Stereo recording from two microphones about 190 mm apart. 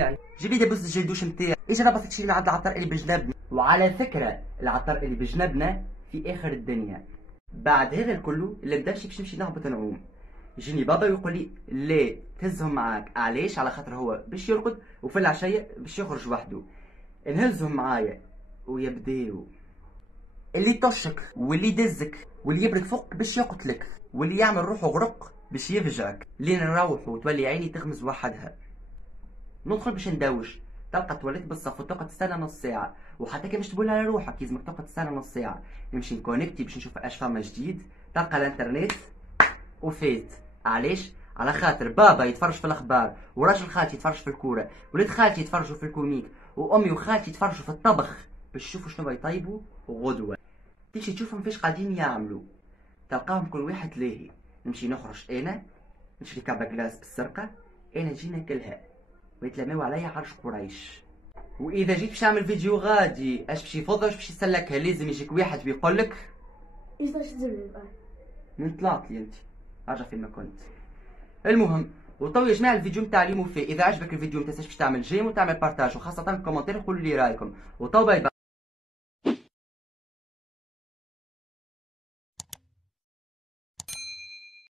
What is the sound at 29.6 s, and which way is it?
A man's voice, centre (ahead or behind).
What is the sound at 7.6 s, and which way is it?
A man's voice, 5° right (ahead or behind).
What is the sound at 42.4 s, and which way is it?
Speech, 5° right (ahead or behind).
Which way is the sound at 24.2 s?
15° left (ahead or behind).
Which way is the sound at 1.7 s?
15° right (ahead or behind).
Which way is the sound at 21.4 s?
10° left (ahead or behind).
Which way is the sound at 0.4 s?
10° left (ahead or behind).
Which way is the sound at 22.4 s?
15° right (ahead or behind).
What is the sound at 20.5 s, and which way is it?
Speech, 15° right (ahead or behind).